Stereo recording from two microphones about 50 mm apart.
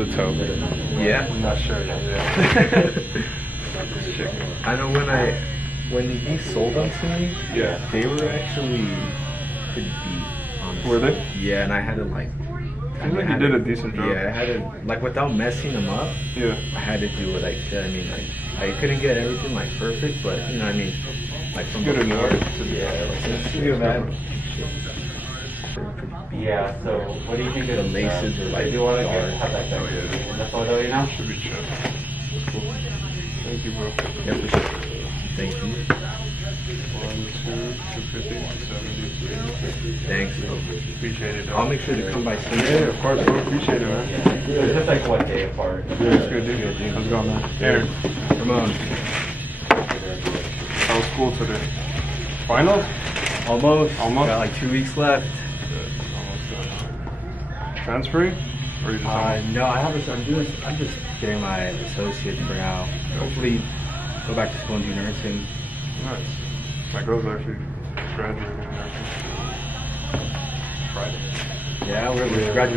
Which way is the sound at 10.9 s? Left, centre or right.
Right.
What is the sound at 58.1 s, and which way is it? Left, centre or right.
A man's voice, right.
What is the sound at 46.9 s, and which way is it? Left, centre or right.
Speech, right.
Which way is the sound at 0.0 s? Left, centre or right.
Right.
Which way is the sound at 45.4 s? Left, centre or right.
Centre.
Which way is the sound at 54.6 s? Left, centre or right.
Left.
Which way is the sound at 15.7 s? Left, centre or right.
Right.